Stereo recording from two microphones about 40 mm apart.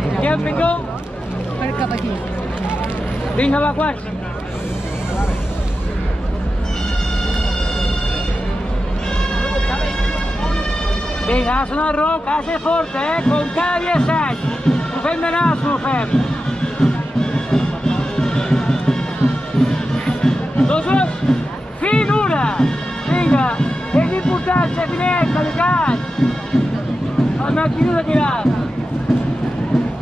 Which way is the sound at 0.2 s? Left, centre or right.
Left.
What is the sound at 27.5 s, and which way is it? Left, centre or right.
Speech, left.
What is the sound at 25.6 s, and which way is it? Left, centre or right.
Speech, left.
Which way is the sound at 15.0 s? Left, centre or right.
Left.